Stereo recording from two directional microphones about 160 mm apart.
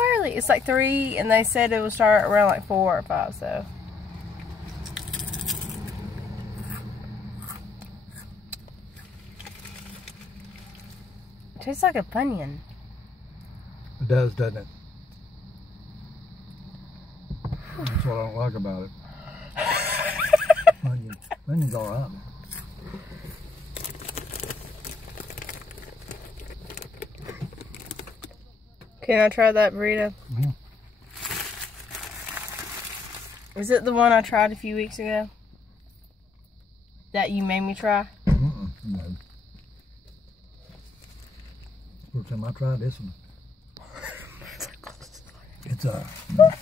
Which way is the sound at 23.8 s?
40° left (ahead or behind).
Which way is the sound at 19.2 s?
10° right (ahead or behind).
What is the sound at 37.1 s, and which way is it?
Speech, 5° right (ahead or behind).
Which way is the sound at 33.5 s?
10° right (ahead or behind).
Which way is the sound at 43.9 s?
10° right (ahead or behind).